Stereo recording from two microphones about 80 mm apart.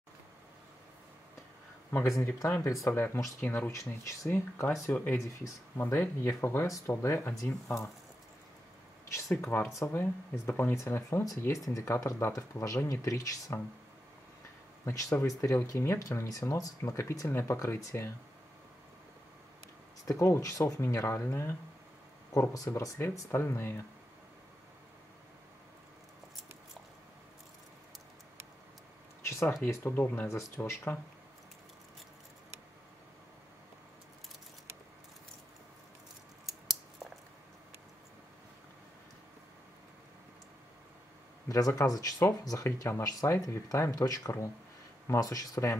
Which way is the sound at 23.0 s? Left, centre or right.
Left.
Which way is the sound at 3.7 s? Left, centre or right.
Left.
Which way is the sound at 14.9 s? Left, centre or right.
Left.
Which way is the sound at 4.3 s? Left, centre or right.
Left.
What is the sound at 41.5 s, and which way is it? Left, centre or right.
Speech, left.